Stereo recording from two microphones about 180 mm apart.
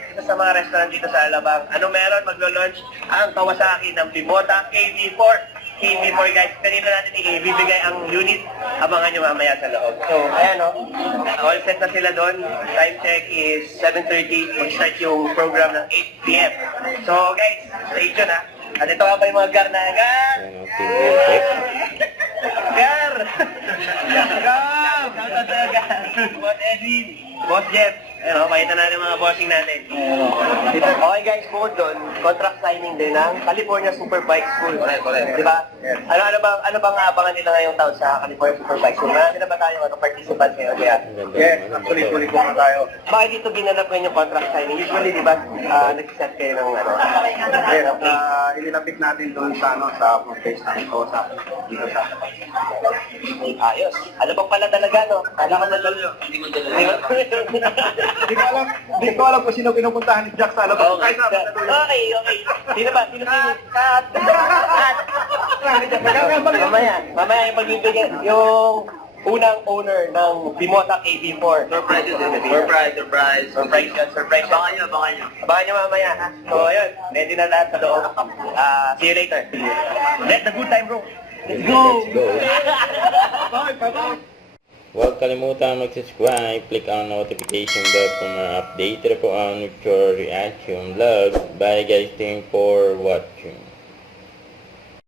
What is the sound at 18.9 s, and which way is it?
Speech, 20° right (ahead or behind).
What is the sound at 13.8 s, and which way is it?
A man's voice, 15° right (ahead or behind).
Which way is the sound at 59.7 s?
25° right (ahead or behind).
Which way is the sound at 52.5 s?
25° right (ahead or behind).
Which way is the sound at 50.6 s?
15° right (ahead or behind).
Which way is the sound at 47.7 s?
20° right (ahead or behind).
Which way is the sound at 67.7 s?
20° right (ahead or behind).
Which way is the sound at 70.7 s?
15° right (ahead or behind).